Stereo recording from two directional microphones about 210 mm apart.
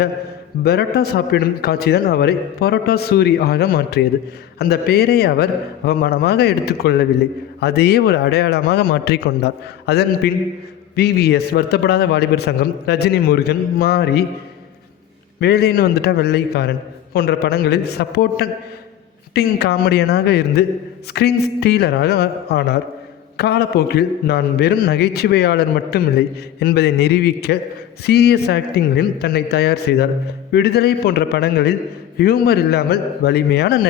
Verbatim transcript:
பரோட்டா சாப்பிடும் காட்சிதான் அவரை பரோட்டா சூரி ஆக மாற்றியது. அந்த பெயரை அவர் அவமானமாக எடுத்துக்கொள்ளவில்லை, அதையே ஒரு அடையாளமாக மாற்றிக்கொண்டார். அதன் பின் விவிஎஸ் வருத்தப்படாத வாலிபர் சங்கம், ரஜினி முருகன், மாரி, வேலைன்னு வந்துட்டால் வெள்ளைக்காரன் போன்ற படங்களில் சப்போர்ட்டிங் காமெடியனாக இருந்து ஸ்க்ரீன் ஸ்டீலராக ஆனார். காலப்போக்கில் நான் வெறும் நகைச்சுவையாளர் மட்டுமில்லை என்பதை நிரூபிக்க சீரியஸ் ஆக்டிங்கிலும் தன்னை தயார் செய்தார். விடுதலை போன்ற படங்களில் ஹியூமர் இல்லாமல் வலிமையான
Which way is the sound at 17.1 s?
50° left (ahead or behind).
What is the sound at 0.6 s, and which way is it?
Speech, 50° left (ahead or behind).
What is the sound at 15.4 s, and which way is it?
Speech, 50° left (ahead or behind).